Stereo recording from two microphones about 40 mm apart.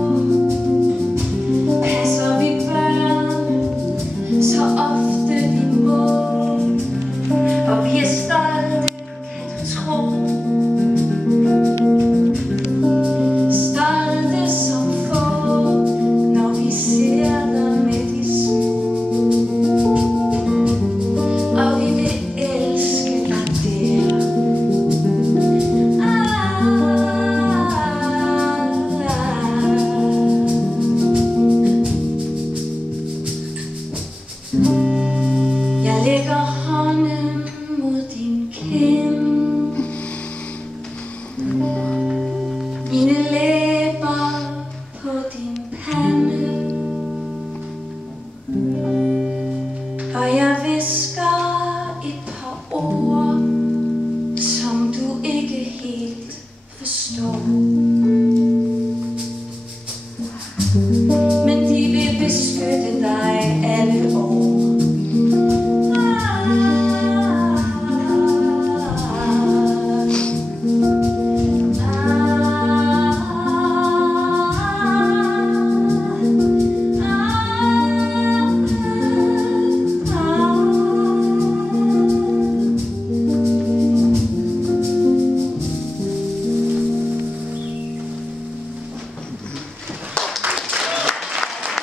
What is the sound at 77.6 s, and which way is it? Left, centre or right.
Music, centre.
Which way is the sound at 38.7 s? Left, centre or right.
Centre.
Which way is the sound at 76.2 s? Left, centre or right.
Centre.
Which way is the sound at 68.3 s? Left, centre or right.
Centre.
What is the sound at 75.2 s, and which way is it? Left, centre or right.
Music, centre.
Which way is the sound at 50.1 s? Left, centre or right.
Right.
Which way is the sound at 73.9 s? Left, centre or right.
Right.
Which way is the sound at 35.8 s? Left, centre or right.
Right.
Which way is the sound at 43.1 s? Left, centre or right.
Right.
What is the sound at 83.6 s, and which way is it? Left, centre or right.
Music, centre.